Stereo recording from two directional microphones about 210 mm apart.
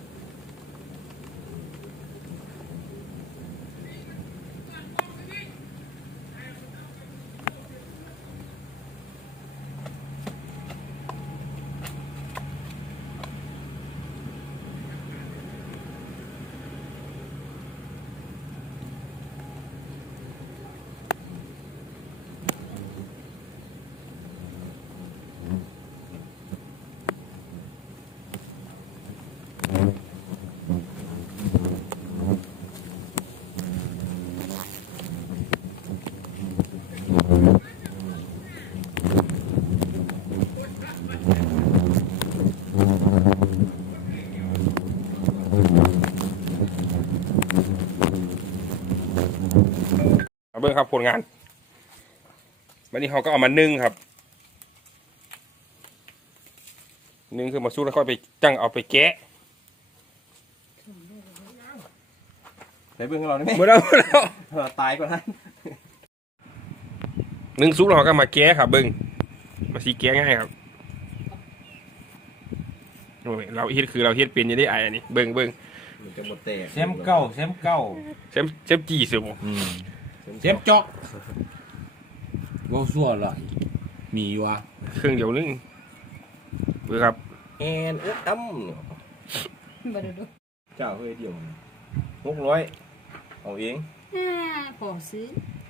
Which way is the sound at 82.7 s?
45° right (ahead or behind).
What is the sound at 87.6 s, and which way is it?
Speech, 10° left (ahead or behind).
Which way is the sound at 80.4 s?
45° right (ahead or behind).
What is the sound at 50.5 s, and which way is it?
Speech, 10° left (ahead or behind).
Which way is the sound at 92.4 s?
10° right (ahead or behind).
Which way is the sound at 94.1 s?
40° left (ahead or behind).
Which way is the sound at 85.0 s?
5° right (ahead or behind).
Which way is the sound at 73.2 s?
10° right (ahead or behind).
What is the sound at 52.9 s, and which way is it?
Speech, centre (ahead or behind).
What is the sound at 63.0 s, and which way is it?
A man's voice, 25° left (ahead or behind).